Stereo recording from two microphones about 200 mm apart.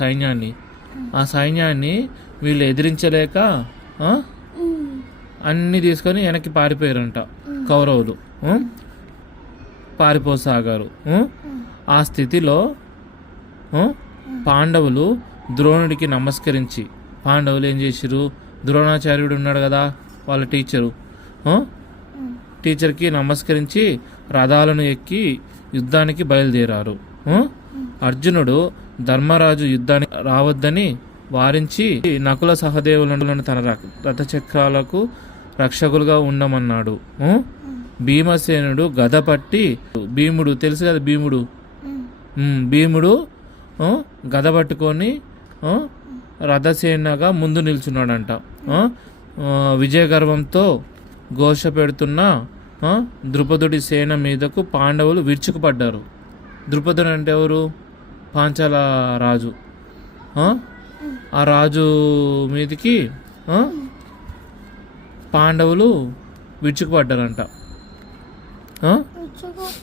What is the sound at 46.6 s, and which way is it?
Speech, 55° left (ahead or behind).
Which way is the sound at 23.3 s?
55° left (ahead or behind).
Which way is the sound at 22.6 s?
55° left (ahead or behind).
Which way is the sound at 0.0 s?
55° left (ahead or behind).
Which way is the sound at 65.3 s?
60° left (ahead or behind).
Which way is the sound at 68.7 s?
60° left (ahead or behind).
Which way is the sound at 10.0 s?
55° left (ahead or behind).